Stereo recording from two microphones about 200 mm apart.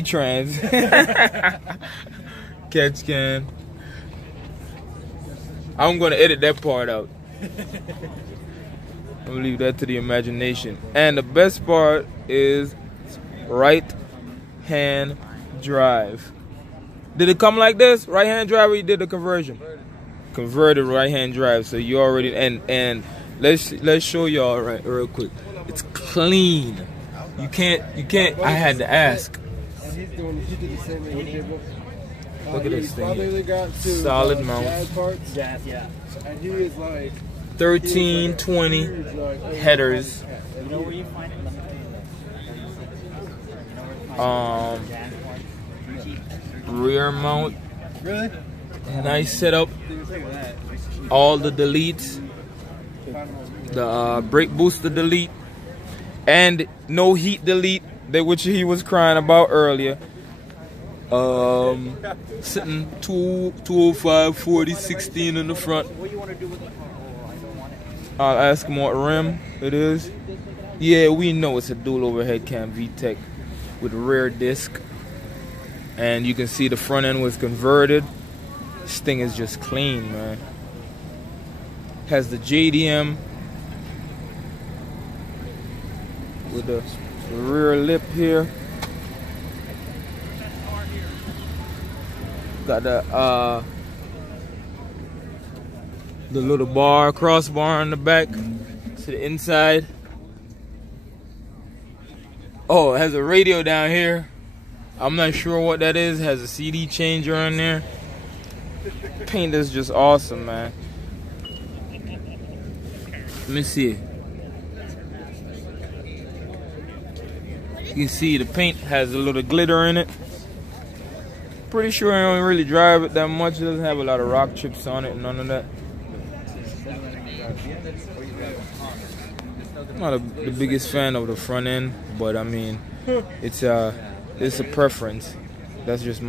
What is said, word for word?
Trans. Catch can. I'm gonna edit that part out. I'm gonna leave that to the imagination. And the best part is right hand drive. Did it come like this? Right hand drive, or you did the conversion? Converted right hand drive. So you already and and let's let's show y'all right real quick. It's clean. You can't you can't. I had to ask. Look at this thing. Solid mount. And he is like thirteen, twenty headers. Um, rear mount. Really? Nice setup. All the deletes. The uh, brake booster delete. And no heat delete, that which he was crying about earlier. Um, sitting two oh five, forty, sixteen in the front. I'll ask him what rim it is. Yeah, we know it's a dual overhead cam V TEC with rear disc. And you can see the front end was converted. This thing is just clean, man. Has the J D M with the rear lip here. Got the uh the little bar, crossbar on the back to the inside. Oh, it has a radio down here. I'm not sure what that is. It has a C D changer on there. Paint is just awesome, man. Let me see. You can see the paint has a little glitter in it. Pretty sure I don't really drive it that much. It doesn't have a lot of rock chips on it, none of that. I'm not a, the biggest fan of the front end, but I mean, it's a, it's a preference. That's just my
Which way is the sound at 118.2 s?
5° right (ahead or behind).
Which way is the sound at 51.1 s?
Centre (ahead or behind).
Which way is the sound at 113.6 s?
5° right (ahead or behind).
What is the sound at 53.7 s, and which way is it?
Speech, 5° left (ahead or behind).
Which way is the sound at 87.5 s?
10° right (ahead or behind).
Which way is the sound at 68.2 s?
5° right (ahead or behind).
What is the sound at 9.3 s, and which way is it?
A man's voice, 5° left (ahead or behind).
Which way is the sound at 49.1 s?
5° right (ahead or behind).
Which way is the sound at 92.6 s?
15° right (ahead or behind).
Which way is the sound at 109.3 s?
5° right (ahead or behind).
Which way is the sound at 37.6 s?
10° left (ahead or behind).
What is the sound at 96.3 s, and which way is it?
Speech, 10° right (ahead or behind).